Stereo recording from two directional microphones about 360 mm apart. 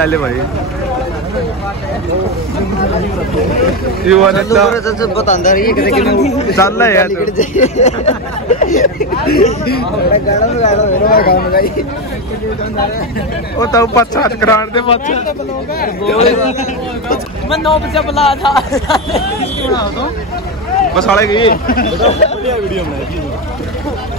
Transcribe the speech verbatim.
आले भाई अंदर चाललाय वो तो पचास करार दे मैं नौ बजे बुला था बस आड़े गई वीडियो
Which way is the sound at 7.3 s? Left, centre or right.
Centre.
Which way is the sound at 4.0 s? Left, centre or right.
Centre.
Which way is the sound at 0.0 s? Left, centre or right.
Centre.